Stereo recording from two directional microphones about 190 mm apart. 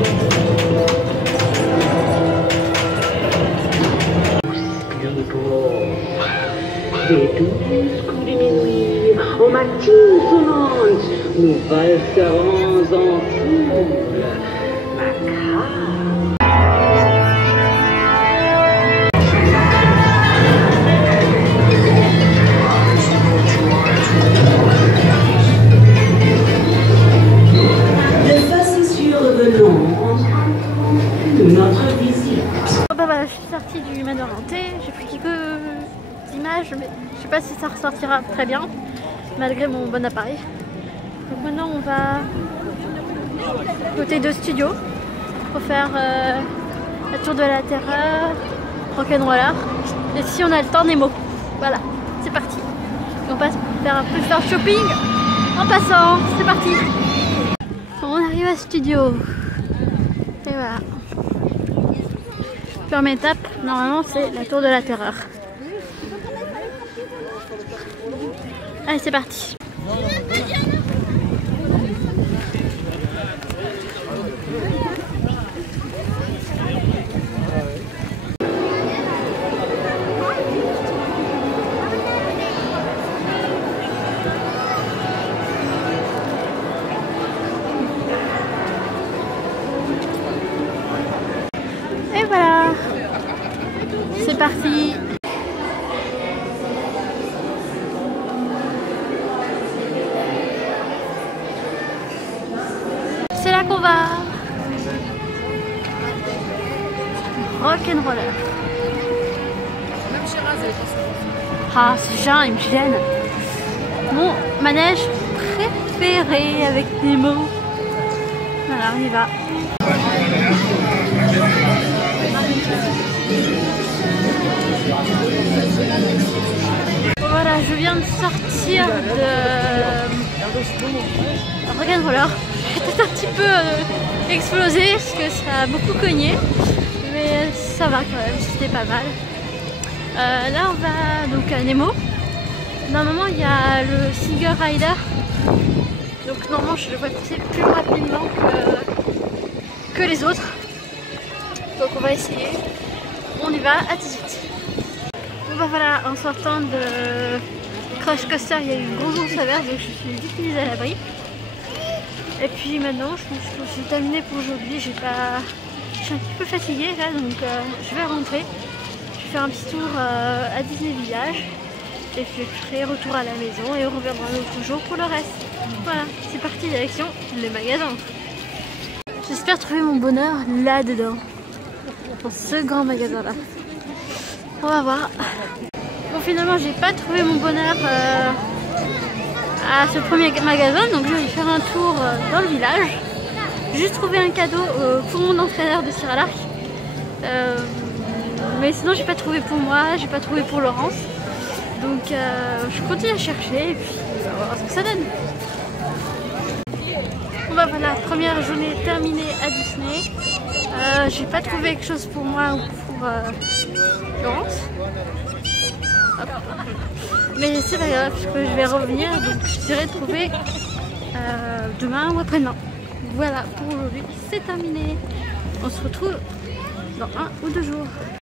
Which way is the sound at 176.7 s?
Centre (ahead or behind).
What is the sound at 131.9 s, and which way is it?
Speech, 5° left (ahead or behind).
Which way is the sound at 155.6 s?
10° left (ahead or behind).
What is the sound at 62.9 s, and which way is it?
Speech, centre (ahead or behind).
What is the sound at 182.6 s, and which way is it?
A woman's voice, 20° right (ahead or behind).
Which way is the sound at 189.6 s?
5° right (ahead or behind).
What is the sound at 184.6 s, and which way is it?
Speech, centre (ahead or behind).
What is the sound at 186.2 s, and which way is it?
Speech, 10° right (ahead or behind).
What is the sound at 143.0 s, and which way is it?
Speech, 5° right (ahead or behind).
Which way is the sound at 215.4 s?
50° right (ahead or behind).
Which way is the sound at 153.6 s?
Centre (ahead or behind).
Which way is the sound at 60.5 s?
15° left (ahead or behind).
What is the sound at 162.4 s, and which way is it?
Speech, 5° left (ahead or behind).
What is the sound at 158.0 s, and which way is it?
Speech, 5° left (ahead or behind).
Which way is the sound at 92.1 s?
Centre (ahead or behind).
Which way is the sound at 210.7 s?
5° right (ahead or behind).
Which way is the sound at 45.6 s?
Centre (ahead or behind).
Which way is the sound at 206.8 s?
20° left (ahead or behind).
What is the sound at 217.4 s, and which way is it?
Speech, centre (ahead or behind).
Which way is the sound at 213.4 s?
50° right (ahead or behind).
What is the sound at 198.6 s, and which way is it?
Speech, 5° right (ahead or behind).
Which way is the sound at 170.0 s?
5° left (ahead or behind).